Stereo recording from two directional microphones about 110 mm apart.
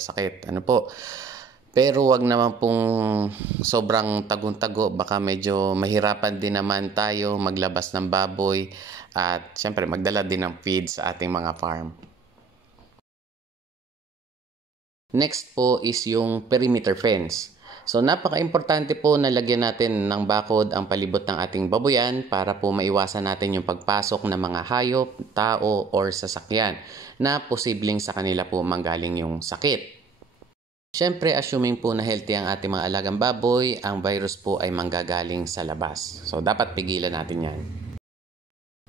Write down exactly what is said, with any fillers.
sakit. Ano po? Pero wag naman pong sobrang tagong-tago, baka medyo mahirapan din naman tayo maglabas ng baboy at syempre magdala din ng feed sa ating mga farm. Next po is yung perimeter fence. So napaka-importante po na lagyan natin ng bakod ang palibot ng ating baboyan para po maiwasan natin yung pagpasok ng mga hayop, tao or sasakyan na posibleng sa kanila po manggaling yung sakit. Siyempre, assuming po na healthy ang ating mga alagang baboy, ang virus po ay manggagaling sa labas. So dapat pigilan natin yan.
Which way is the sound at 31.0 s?
30° right (ahead or behind).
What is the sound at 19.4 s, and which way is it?
Speech, 35° right (ahead or behind).